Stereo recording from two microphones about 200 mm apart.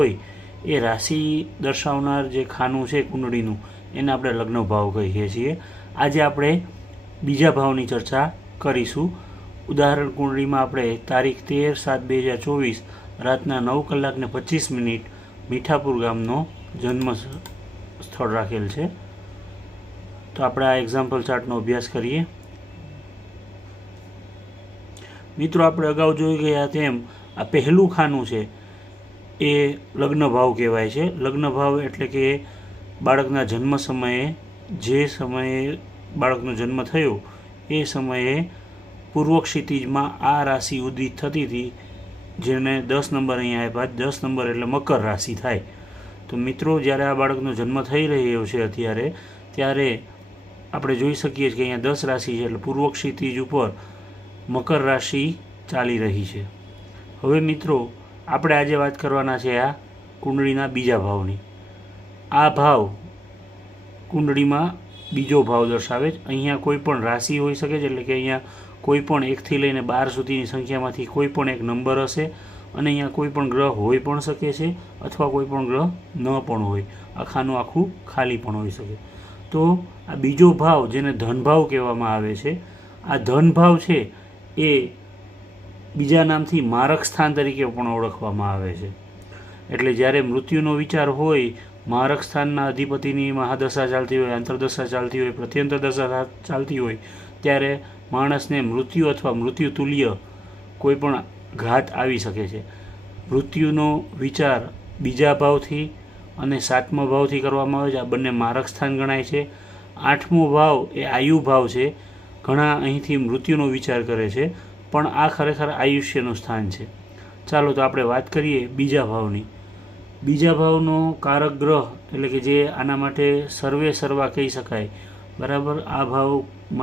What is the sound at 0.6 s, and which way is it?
Speech, 5° right (ahead or behind).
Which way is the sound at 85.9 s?
20° right (ahead or behind).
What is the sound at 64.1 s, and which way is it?
Speech, 5° right (ahead or behind).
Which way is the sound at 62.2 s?
5° right (ahead or behind).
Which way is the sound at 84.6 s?
15° right (ahead or behind).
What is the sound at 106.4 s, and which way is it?
Speech, 5° right (ahead or behind).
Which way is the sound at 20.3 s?
5° right (ahead or behind).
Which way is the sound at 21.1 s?
5° right (ahead or behind).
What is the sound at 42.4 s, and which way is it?
A man's voice, 5° right (ahead or behind).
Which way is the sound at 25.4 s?
Centre (ahead or behind).